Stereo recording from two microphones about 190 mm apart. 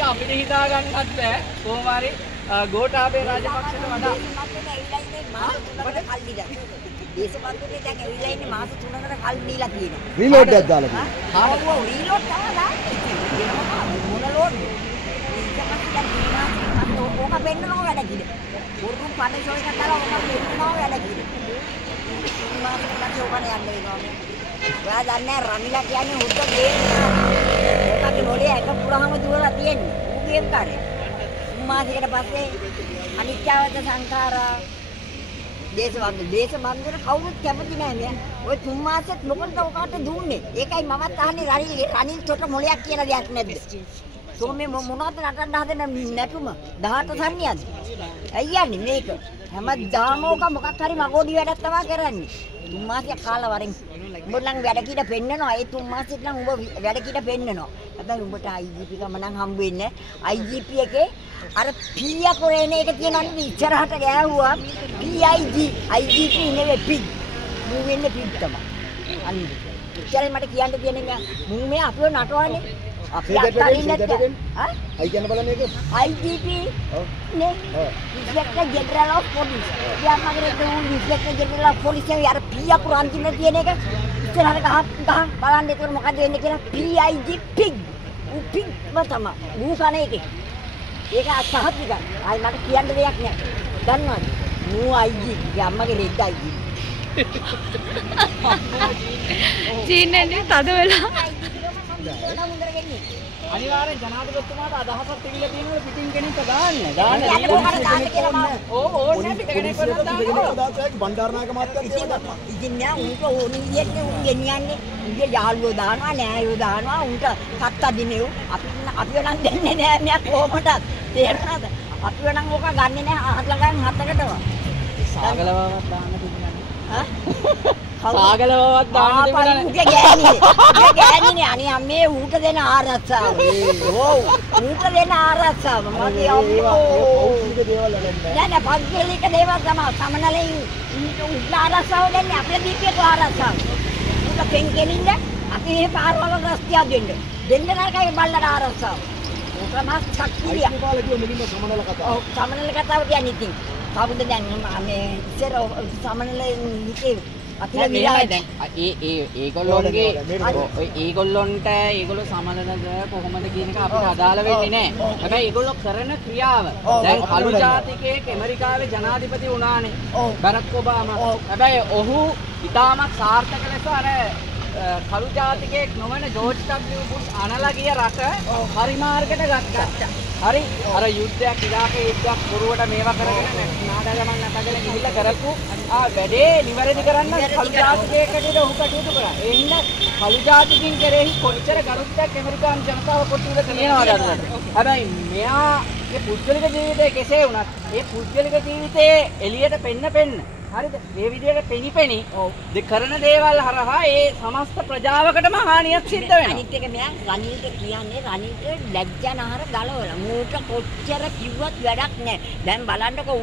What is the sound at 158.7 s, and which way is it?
Speech, 40° right (ahead or behind).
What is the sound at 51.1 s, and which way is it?
Speech, 25° left (ahead or behind).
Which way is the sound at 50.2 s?
Centre (ahead or behind).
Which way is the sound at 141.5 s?
Centre (ahead or behind).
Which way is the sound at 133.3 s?
35° right (ahead or behind).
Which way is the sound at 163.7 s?
35° right (ahead or behind).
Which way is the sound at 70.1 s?
25° left (ahead or behind).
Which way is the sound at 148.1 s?
5° left (ahead or behind).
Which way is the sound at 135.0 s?
5° left (ahead or behind).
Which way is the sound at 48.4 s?
Centre (ahead or behind).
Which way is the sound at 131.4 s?
Centre (ahead or behind).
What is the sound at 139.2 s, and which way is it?
Speech, centre (ahead or behind).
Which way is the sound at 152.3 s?
Centre (ahead or behind).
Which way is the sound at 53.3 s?
25° left (ahead or behind).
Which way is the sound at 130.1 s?
35° right (ahead or behind).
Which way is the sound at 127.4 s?
40° right (ahead or behind).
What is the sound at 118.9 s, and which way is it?
Speech, 5° left (ahead or behind).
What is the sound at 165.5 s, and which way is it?
Speech, 25° right (ahead or behind).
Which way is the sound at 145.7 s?
5° left (ahead or behind).